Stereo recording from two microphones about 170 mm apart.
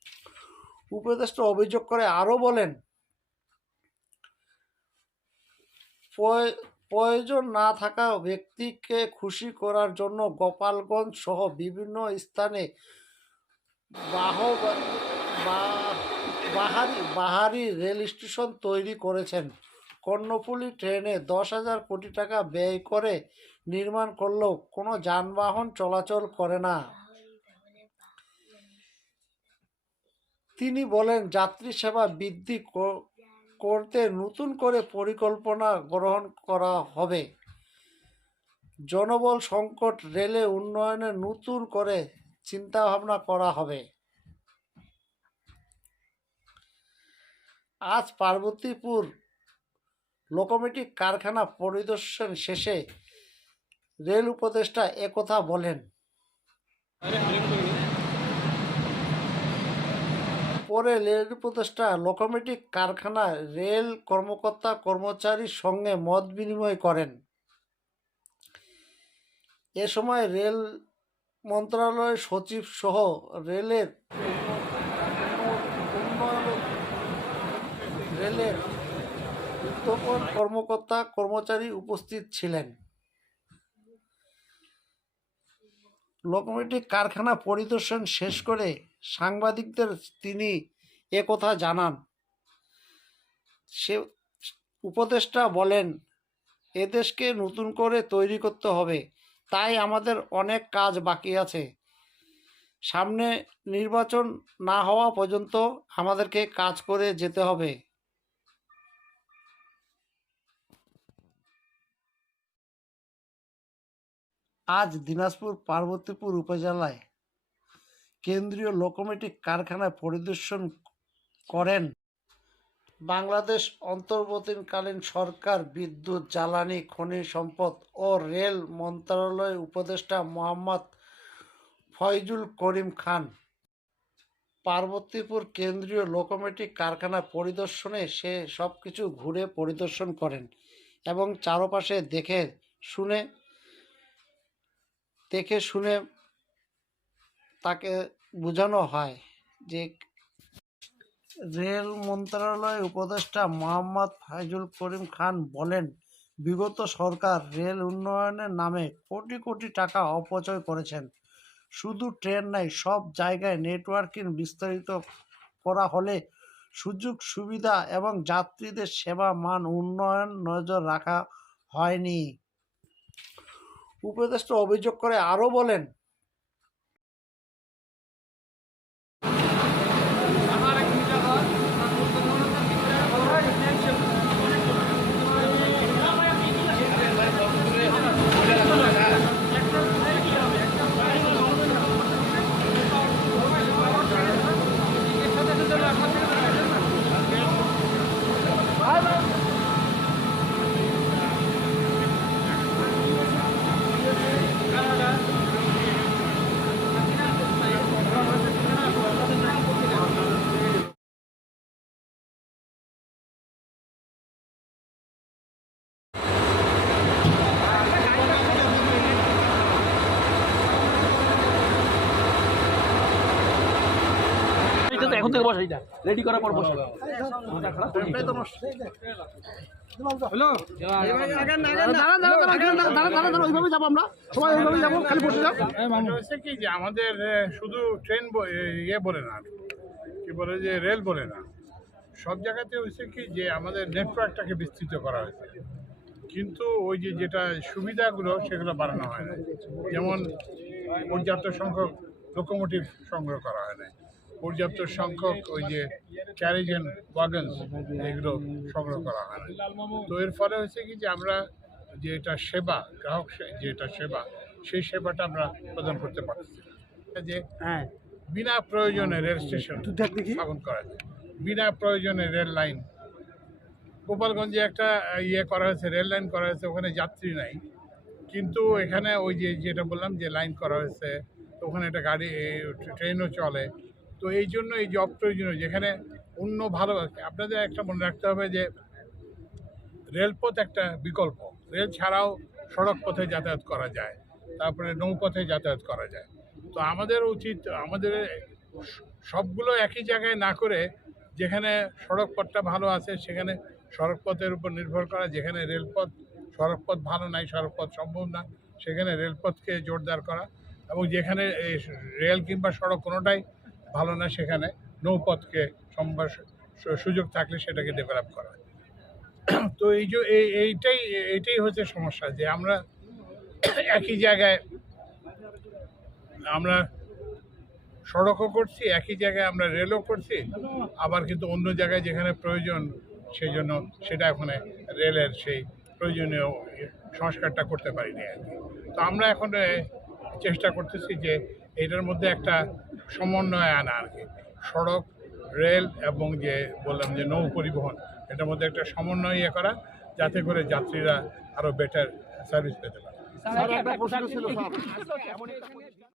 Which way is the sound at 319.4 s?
Centre (ahead or behind).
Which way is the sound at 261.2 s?
5° right (ahead or behind).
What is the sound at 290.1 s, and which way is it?
A man's voice, centre (ahead or behind).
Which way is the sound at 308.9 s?
5° right (ahead or behind).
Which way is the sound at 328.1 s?
Centre (ahead or behind).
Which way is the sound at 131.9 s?
10° right (ahead or behind).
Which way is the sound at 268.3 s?
5° right (ahead or behind).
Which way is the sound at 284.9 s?
Centre (ahead or behind).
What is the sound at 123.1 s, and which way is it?
Speech, 10° right (ahead or behind).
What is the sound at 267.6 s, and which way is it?
A man's voice, 10° left (ahead or behind).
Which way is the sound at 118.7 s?
5° right (ahead or behind).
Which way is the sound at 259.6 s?
90° left.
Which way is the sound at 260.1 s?
5° right (ahead or behind).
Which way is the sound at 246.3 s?
5° right (ahead or behind).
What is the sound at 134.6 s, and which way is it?
Speech, 5° right (ahead or behind).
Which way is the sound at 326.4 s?
Centre (ahead or behind).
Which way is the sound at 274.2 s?
Centre (ahead or behind).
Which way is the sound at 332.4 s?
5° right (ahead or behind).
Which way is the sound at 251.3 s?
10° right (ahead or behind).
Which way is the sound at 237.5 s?
Centre (ahead or behind).